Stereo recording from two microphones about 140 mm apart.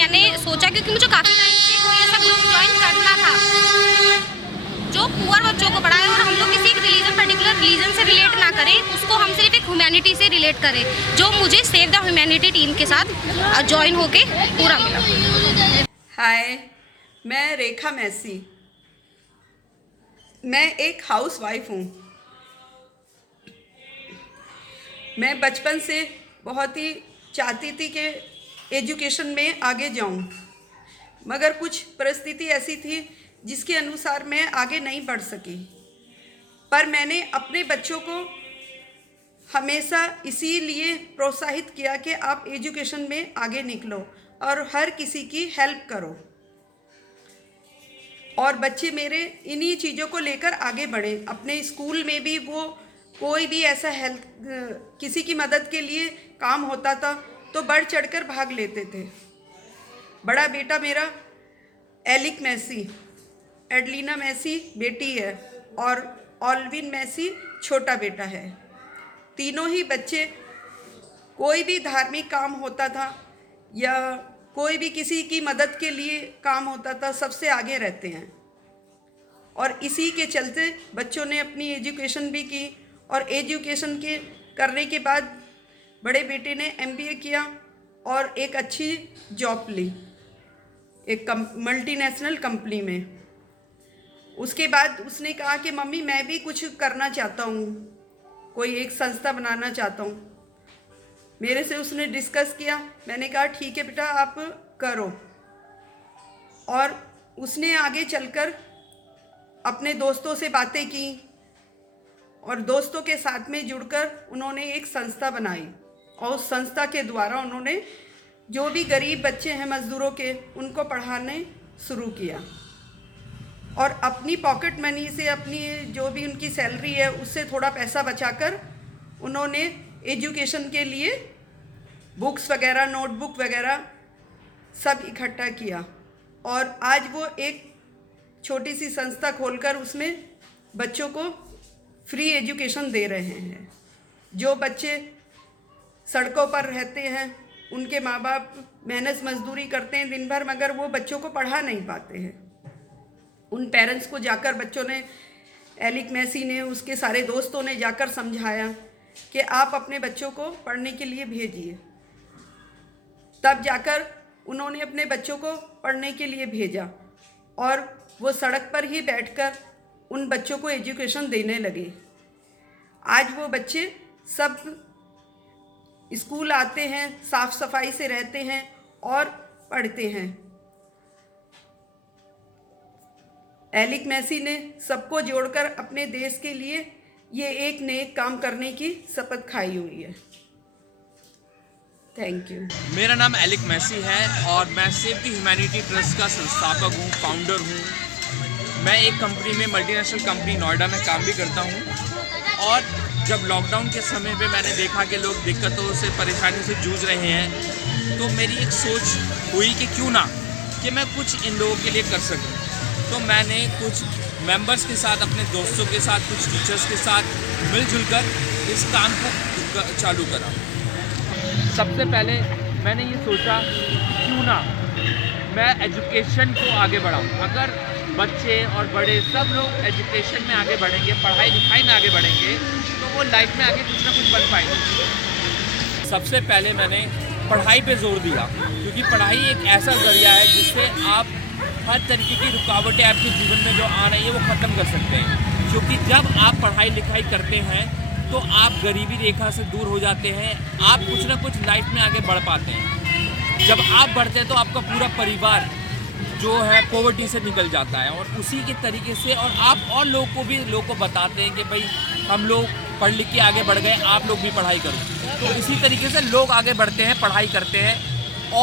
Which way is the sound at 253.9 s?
40° right (ahead or behind).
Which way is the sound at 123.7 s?
10° right (ahead or behind).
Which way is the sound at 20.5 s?
5° right (ahead or behind).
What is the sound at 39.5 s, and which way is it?
A woman's voice, 5° right (ahead or behind).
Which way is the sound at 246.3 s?
50° right (ahead or behind).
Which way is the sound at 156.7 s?
10° right (ahead or behind).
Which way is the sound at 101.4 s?
10° right (ahead or behind).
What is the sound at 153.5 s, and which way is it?
A man's voice, 10° right (ahead or behind).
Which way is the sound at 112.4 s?
5° right (ahead or behind).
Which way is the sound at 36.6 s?
5° right (ahead or behind).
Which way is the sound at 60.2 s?
5° right (ahead or behind).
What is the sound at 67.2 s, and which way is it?
A woman's voice, 5° right (ahead or behind).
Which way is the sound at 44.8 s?
5° right (ahead or behind).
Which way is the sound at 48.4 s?
5° right (ahead or behind).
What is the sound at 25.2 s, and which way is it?
A woman's voice, 5° right (ahead or behind).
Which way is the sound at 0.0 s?
Centre (ahead or behind).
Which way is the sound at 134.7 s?
10° right (ahead or behind).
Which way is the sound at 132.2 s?
5° right (ahead or behind).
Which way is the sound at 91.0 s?
5° right (ahead or behind).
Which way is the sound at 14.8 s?
25° left (ahead or behind).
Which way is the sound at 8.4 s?
Centre (ahead or behind).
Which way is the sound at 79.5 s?
5° right (ahead or behind).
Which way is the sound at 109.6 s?
10° right (ahead or behind).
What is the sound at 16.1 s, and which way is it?
A woman's voice, centre (ahead or behind).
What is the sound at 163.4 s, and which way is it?
A woman's voice, 10° right (ahead or behind).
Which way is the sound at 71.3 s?
5° right (ahead or behind).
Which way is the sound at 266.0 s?
20° right (ahead or behind).